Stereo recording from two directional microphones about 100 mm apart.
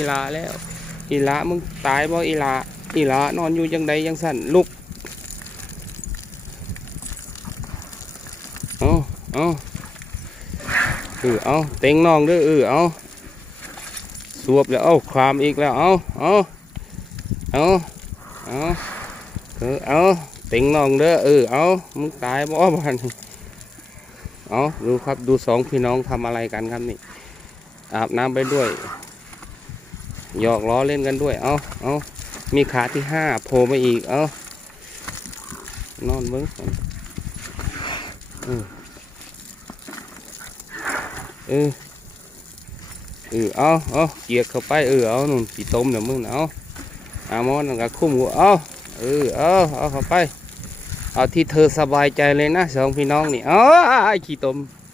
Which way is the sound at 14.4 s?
Centre (ahead or behind).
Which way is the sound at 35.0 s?
25° left (ahead or behind).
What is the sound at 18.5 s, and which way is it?
Speech, 5° left (ahead or behind).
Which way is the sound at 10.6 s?
10° left (ahead or behind).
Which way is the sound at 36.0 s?
15° left (ahead or behind).